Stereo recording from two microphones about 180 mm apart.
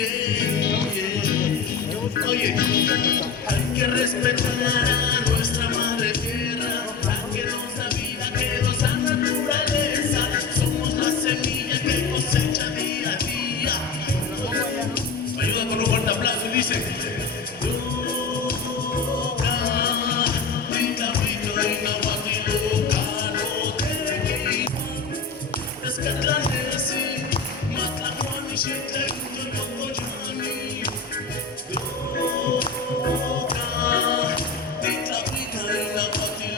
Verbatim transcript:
Oye, hay que respetar a nuestra madre tierra, la que nos da vida, que nos da naturaleza. Somos la semilla que cosecha día a día. Me ayuda con un fuerte aplauso y dice:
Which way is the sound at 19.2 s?
55° left (ahead or behind).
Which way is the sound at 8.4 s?
55° left (ahead or behind).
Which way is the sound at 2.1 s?
55° left (ahead or behind).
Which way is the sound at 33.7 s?
55° left (ahead or behind).